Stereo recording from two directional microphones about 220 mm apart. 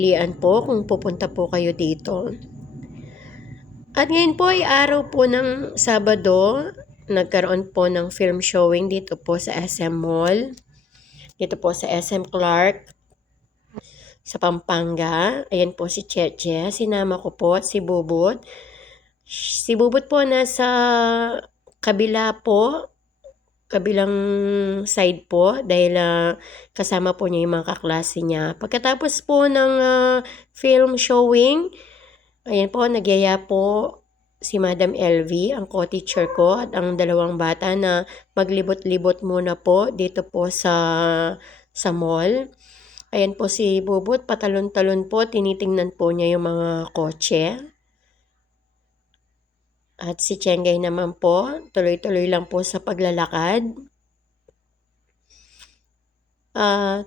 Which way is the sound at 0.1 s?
10° left (ahead or behind).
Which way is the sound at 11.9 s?
25° right (ahead or behind).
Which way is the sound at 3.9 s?
10° left (ahead or behind).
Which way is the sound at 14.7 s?
10° left (ahead or behind).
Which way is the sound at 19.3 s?
5° left (ahead or behind).